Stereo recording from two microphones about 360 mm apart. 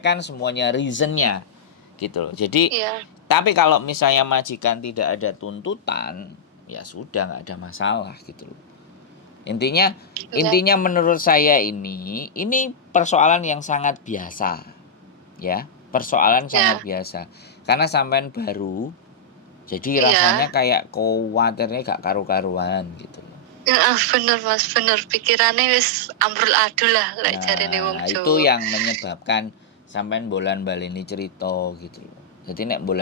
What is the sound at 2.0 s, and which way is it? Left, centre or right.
Speech, left.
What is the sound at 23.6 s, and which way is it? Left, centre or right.
A woman's voice, right.